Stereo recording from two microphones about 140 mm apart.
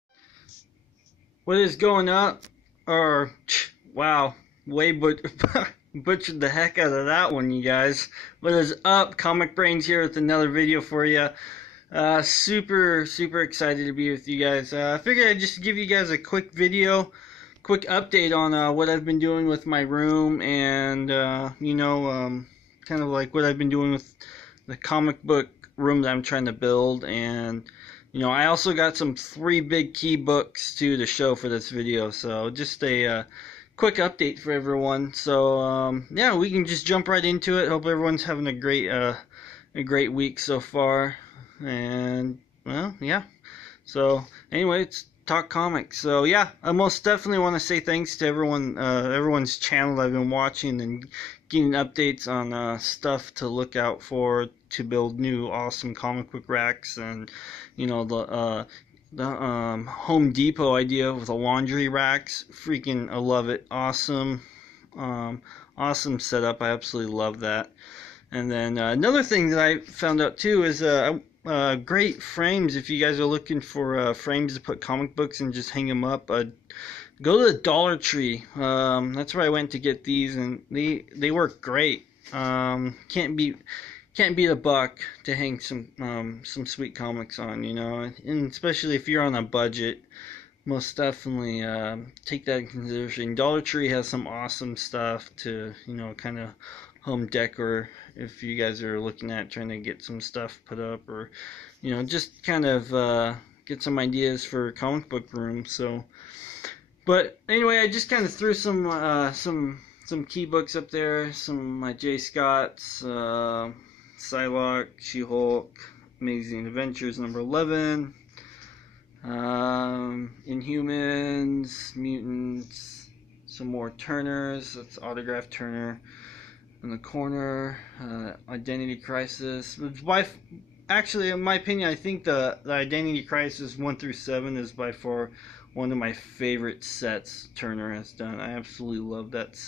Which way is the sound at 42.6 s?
5° left (ahead or behind).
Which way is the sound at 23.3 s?
5° left (ahead or behind).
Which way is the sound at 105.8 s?
30° left (ahead or behind).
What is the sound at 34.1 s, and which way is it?
Speech, 15° right (ahead or behind).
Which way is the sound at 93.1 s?
10° left (ahead or behind).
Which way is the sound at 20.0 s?
15° left (ahead or behind).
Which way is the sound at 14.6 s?
10° right (ahead or behind).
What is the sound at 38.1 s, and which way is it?
Speech, 5° right (ahead or behind).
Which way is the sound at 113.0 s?
35° left (ahead or behind).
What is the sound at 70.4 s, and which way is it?
Speech, 5° right (ahead or behind).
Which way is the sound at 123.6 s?
10° left (ahead or behind).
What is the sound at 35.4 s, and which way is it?
Speech, 15° left (ahead or behind).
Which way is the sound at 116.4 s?
20° left (ahead or behind).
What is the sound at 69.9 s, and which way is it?
Speech, 5° left (ahead or behind).